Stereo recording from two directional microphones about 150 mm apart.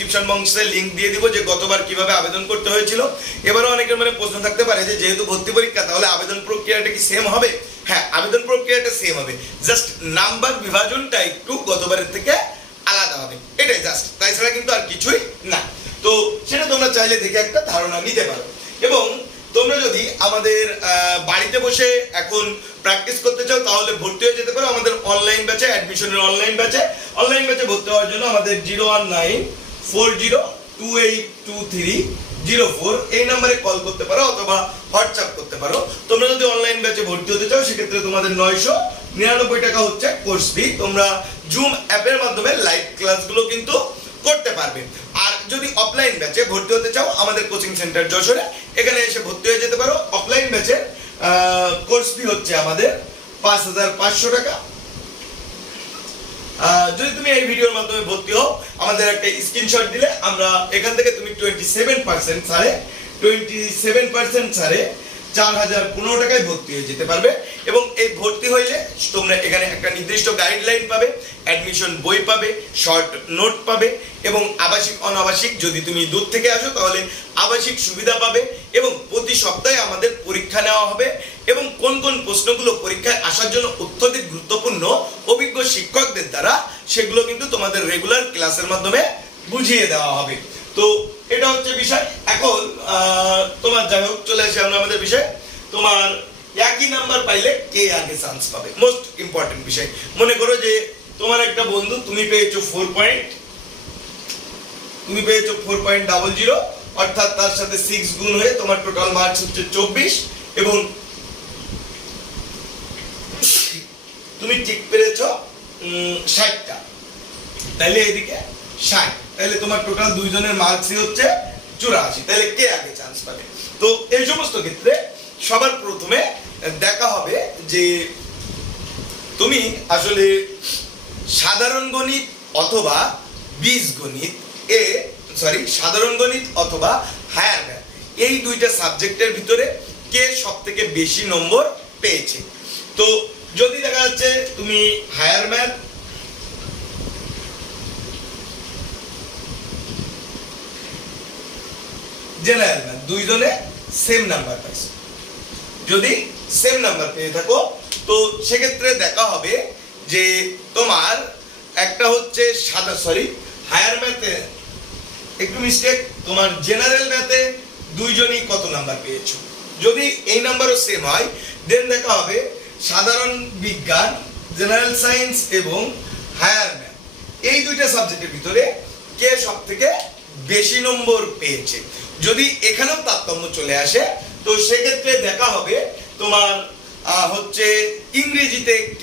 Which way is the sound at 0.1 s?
Centre (ahead or behind).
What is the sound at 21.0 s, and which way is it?
A man's voice, 5° right (ahead or behind).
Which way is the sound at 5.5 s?
15° right (ahead or behind).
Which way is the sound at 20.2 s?
20° right (ahead or behind).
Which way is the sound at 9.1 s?
Centre (ahead or behind).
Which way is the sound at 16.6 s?
20° right (ahead or behind).